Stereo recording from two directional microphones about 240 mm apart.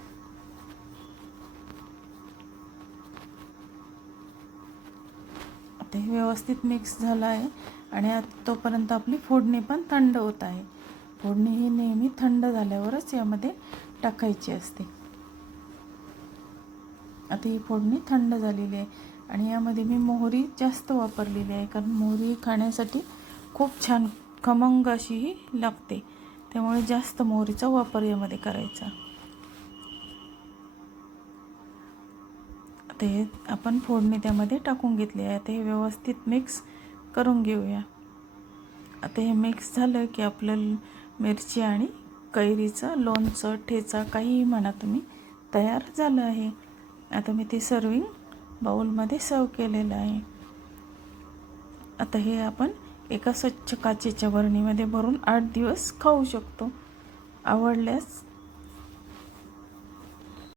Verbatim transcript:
आता हे व्यवस्थित मिक्स झालं आहे आणि आता तोपर्यंत आपली फोडणी पण थंड होत आहे. फोडणी ही नेहमी थंड झाल्यावरच यामध्ये टाकायची असते. आता ही फोडणी थंड झालेली आहे आणि यामध्ये मी मोहरी जास्त वापरलेली आहे, कारण मोहरी खाण्यासाठी खूप छान खमंग अशी लागते, त्यामुळे जास्त मोहरीचा वापर यामध्ये करायचा. आता हे आपण फोडणी त्यामध्ये टाकून घेतली आहे. आता हे व्यवस्थित मिक्स करून घेऊया. आता हे मिक्स झालं की आपलं मिरची आणि कैरीचं लोणचं, ठेचा, काहीही म्हणा तुम्ही, तयार झालं आहे. आता मी ते सर्विंग बाउलमध्ये सर्व केलेलं आहे. आता हे आपण एका स्वच्छ काचेच्या बरणीमध्ये भरून आठ दिवस खाऊ शकतो. आवडल्यास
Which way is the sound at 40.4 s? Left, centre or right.
Centre.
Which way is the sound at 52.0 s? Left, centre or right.
Centre.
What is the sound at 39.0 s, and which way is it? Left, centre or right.
Speech, centre.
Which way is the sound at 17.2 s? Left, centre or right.
Centre.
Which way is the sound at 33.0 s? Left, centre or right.
Centre.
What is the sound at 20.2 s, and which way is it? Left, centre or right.
A woman's voice, centre.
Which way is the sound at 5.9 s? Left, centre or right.
Centre.